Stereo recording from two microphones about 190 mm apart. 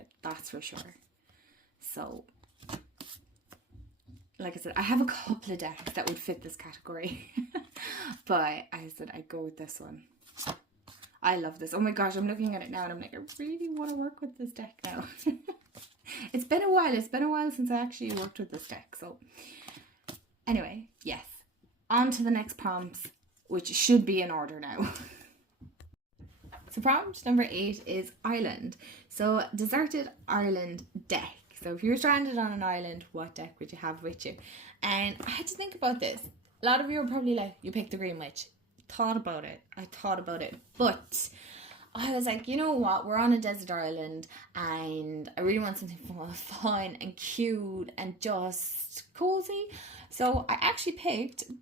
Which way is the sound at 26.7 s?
35° right (ahead or behind).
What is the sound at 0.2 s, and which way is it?
Speech, 50° right (ahead or behind).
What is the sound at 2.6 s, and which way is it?
Chopping, 25° right (ahead or behind).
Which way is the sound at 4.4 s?
45° right (ahead or behind).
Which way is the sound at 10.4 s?
25° right (ahead or behind).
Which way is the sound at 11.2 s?
45° right (ahead or behind).